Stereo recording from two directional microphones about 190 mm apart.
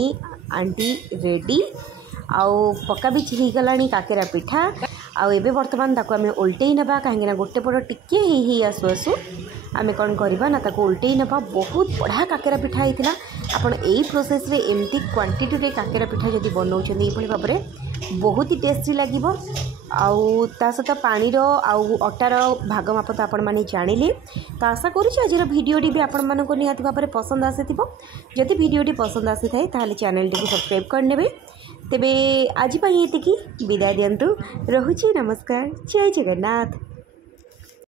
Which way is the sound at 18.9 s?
20° right (ahead or behind).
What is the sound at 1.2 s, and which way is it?
Speech, 25° right (ahead or behind).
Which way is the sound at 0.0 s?
25° right (ahead or behind).